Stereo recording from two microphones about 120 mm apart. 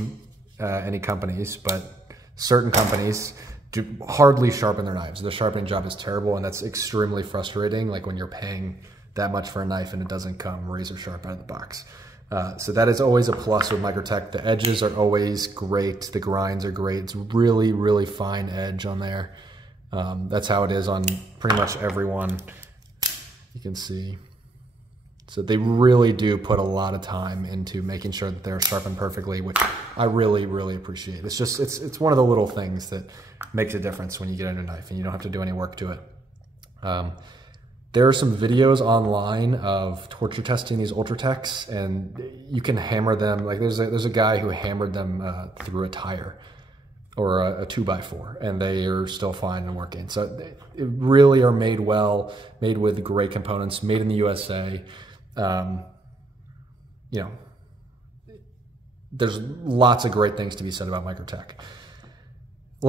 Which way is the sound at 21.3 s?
40° right (ahead or behind).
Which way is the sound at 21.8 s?
15° right (ahead or behind).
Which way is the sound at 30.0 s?
50° right (ahead or behind).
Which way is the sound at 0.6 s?
25° right (ahead or behind).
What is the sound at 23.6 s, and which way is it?
Speech, 35° right (ahead or behind).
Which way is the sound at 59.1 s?
40° right (ahead or behind).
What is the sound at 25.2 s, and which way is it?
Speech, 40° right (ahead or behind).